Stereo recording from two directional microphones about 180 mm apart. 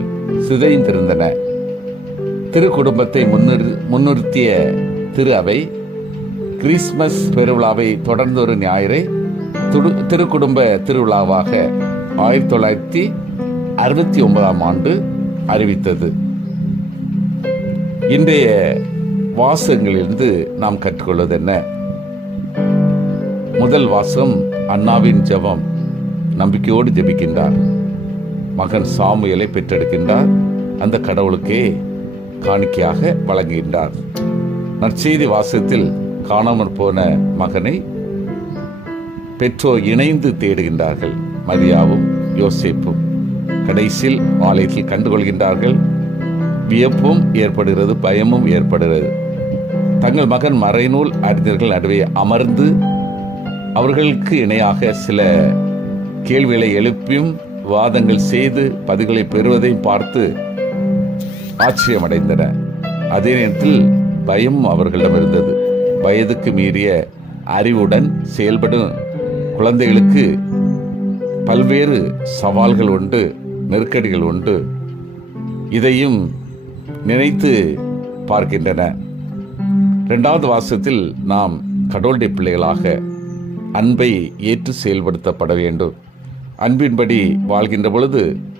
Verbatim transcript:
சிதைந்திருந்தன. திரு குடும்பத்தை முன்னிறு முன்னிறுத்திய திரு அவை கிறிஸ்துமஸ் பெருவிழாவை தொடர்ந்த ஒரு ஞாயிறை திரு குடும்ப திருவிழாவாக ஆயிரத்தி தொள்ளாயிரத்தி அறுபத்தி ஒன்பதாம் ஆண்டு அறிவித்தது. இன்றைய வாசகங்களிலிருந்து நாம் கற்றுக்கொள்வது என்ன? முதல் வாசகம், அன்னாவின் ஜெபம். நம்பிக்கையோடு ஜெபிக்கின்றார். மகன் சாமுவேலை பெற்றெடுக்கின்றார். அந்த கடவுளுக்கே காணிக்கையாக வழங்குகின்றார். நற்செய்தி வாசகத்தில் காணாமற் போன மகனை பெற்றோர் இணைந்து தேடுகின்றார்கள். மரியாவும் யோசேப்பும் கடைசியில் ஆலயத்தில் கண்டுகொள்கின்றார்கள். வியப்பும் ஏற்படுகிறது, பயமும் ஏற்படுகிறது. தங்கள் மகன் மறைநூல் அறிஞர்கள் நடுவே அமர்ந்து அவர்களுக்கு இணையாக சில கேள்விகளை எழுப்பியும் வாதங்கள் செய்து பதில்களை பெறுவதையும் பார்த்து ஆச்சரியமடைந்தன. அதே நேரத்தில் பயம் அவர்களிடம் இருந்தது. வயதுக்கு மீறிய அறிவுடன் செயல்படும் குழந்தைகளுக்கு பல்வேறு சவால்கள் உண்டு, நெருக்கடிகள் உண்டு. இதையும் நினைத்து பார்க்கின்றன. இரண்டாவது வாசகத்தில் நாம் கடவுளுடைய பிள்ளைகளாக அன்பை ஏற்று செயல்படுத்தப்பட வேண்டும். அன்பின்படி வாழ்கின்ற பொழுது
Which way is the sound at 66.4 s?
35° right (ahead or behind).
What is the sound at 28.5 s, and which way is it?
Speech, 35° right (ahead or behind).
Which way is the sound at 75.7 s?
35° right (ahead or behind).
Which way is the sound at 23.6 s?
35° right (ahead or behind).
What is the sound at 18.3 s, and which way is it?
Speech, 35° right (ahead or behind).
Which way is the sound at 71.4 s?
40° right (ahead or behind).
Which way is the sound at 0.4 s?
30° right (ahead or behind).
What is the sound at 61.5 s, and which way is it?
Speech, 35° right (ahead or behind).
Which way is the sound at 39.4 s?
35° right (ahead or behind).